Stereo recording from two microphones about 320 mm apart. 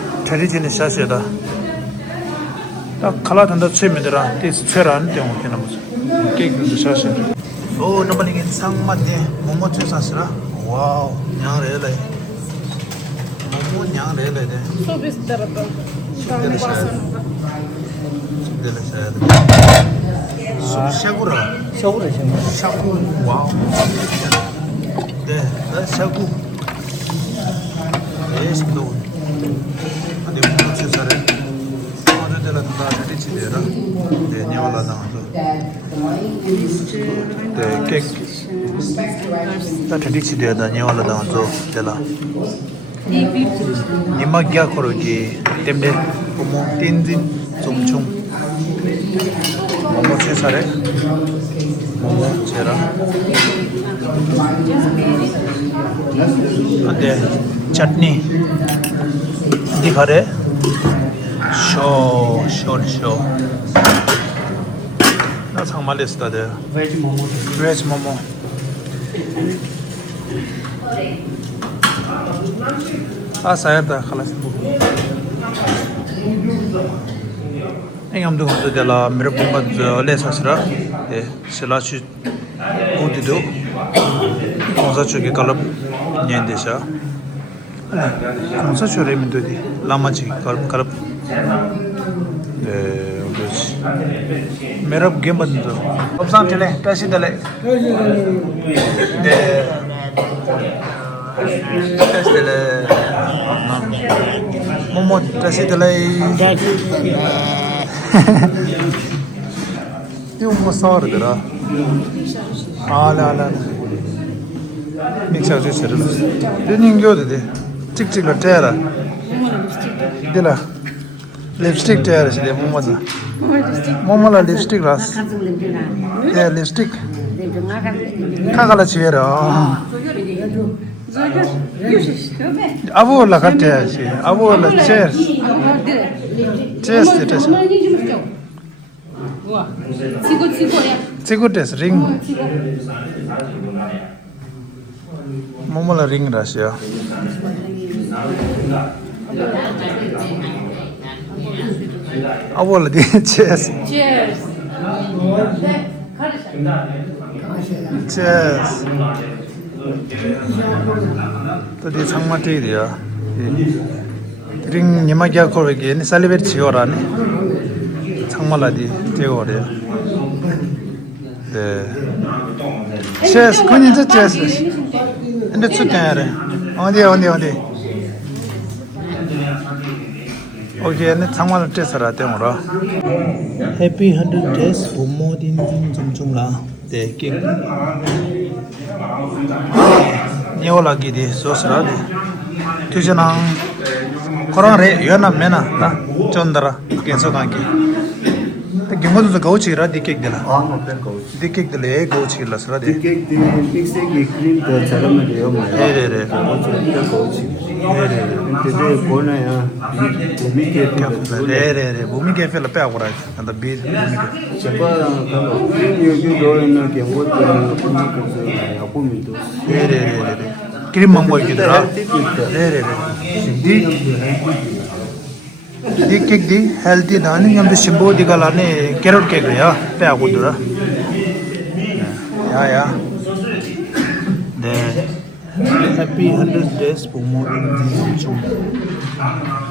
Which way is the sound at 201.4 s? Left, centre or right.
Centre.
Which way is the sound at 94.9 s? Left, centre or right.
Centre.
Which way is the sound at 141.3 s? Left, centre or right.
Centre.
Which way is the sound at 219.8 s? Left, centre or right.
Centre.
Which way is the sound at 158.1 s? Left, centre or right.
Centre.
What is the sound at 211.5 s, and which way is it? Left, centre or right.
Speech, centre.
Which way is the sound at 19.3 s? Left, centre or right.
Centre.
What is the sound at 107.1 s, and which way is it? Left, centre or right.
Speech, centre.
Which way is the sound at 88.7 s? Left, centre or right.
Centre.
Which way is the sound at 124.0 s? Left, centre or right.
Centre.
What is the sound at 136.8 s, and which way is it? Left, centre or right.
A man's voice, centre.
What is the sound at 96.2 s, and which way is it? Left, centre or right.
A man's voice, centre.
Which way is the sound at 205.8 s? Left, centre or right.
Centre.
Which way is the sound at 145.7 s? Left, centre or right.
Centre.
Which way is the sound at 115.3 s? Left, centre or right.
Centre.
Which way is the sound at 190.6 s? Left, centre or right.
Centre.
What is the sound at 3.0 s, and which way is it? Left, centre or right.
A man's voice, centre.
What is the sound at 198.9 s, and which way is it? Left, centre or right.
Speech, centre.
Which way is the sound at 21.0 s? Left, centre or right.
Centre.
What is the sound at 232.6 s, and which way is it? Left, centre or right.
Speech, centre.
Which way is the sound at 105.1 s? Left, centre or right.
Centre.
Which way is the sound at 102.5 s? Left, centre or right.
Centre.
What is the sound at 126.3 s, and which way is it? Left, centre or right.
A man's voice, centre.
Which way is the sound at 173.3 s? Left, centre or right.
Centre.